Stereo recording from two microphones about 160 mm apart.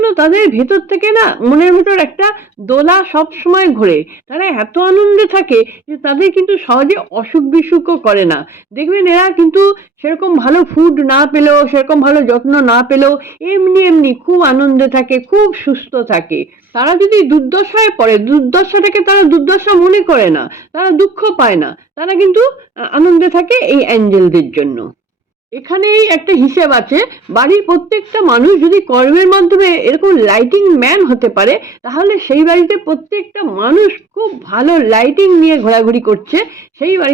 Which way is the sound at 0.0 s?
15° right (ahead or behind).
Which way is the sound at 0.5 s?
15° right (ahead or behind).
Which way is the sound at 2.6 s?
15° right (ahead or behind).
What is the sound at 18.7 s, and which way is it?
Speech, 20° right (ahead or behind).